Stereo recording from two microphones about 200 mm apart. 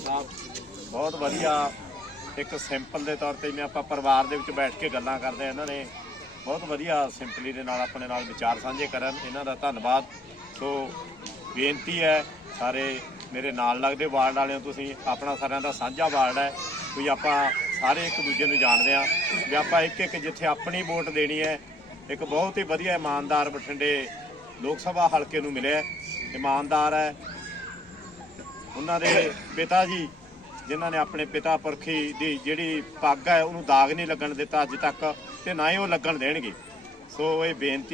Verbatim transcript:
ਬਹੁਤ ਵਧੀਆ ਇੱਕ ਸਿੰਪਲ ਦੇ ਤੌਰ 'ਤੇ ਜਿਵੇਂ ਆਪਾਂ ਪਰਿਵਾਰ ਦੇ ਵਿੱਚ ਬੈਠ ਕੇ ਗੱਲਾਂ ਕਰਦੇ ਇਹਨਾਂ ਨੇ ਬਹੁਤ ਵਧੀਆ ਸਿੰਪਲੀ ਦੇ ਨਾਲ ਆਪਣੇ ਨਾਲ ਵਿਚਾਰ ਸਾਂਝੇ ਕਰਨ ਇਹਨਾਂ ਦਾ ਧੰਨਵਾਦ। ਸੋ ਬੇਨਤੀ ਹੈ ਸਾਰੇ ਮੇਰੇ ਨਾਲ ਲੱਗਦੇ ਵਾਰਡ ਵਾਲਿਆਂ ਤੁਸੀਂ ਆਪਣਾ ਸਾਰਿਆਂ ਦਾ ਸਾਂਝਾ ਵਾਰਡ ਹੈ ਕੋਈ ਆਪਾਂ ਸਾਰੇ ਇੱਕ ਦੂਜੇ ਨੂੰ ਜਾਣਦੇ ਹਾਂ ਵੀ ਆਪਾਂ ਇੱਕ ਇੱਕ ਜਿੱਥੇ ਆਪਣੀ ਵੋਟ ਦੇਣੀ ਹੈ ਇੱਕ ਬਹੁਤ ਹੀ ਵਧੀਆ ਇਮਾਨਦਾਰ ਬਠਿੰਡੇ ਲੋਕ ਸਭਾ ਹਲਕੇ ਨੂੰ ਮਿਲਿਆ ਇਮਾਨਦਾਰ ਹੈ। ਉਹਨਾਂ ਦੇ ਪਿਤਾ ਜੀ ਜਿਨ੍ਹਾਂ ਨੇ ਆਪਣੇ ਪਿਤਾ ਪੁਰਖੀ ਦੀ ਜਿਹੜੀ ਪੱਗ ਹੈ ਉਹਨੂੰ ਦਾਗ ਨਹੀਂ ਲੱਗਣ ਦਿੱਤਾ ਅੱਜ ਤੱਕ ਤੇ ਨਾ ਹੀ ਉਹ ਲੱਗਣ ਦੇਣਗੇ। ਸੋ ਇਹ ਬੇਨਤੀ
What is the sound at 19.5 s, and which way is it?
Speech, 5° right (ahead or behind).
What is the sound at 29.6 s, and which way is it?
Speech, centre (ahead or behind).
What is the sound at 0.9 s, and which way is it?
Speech, 5° right (ahead or behind).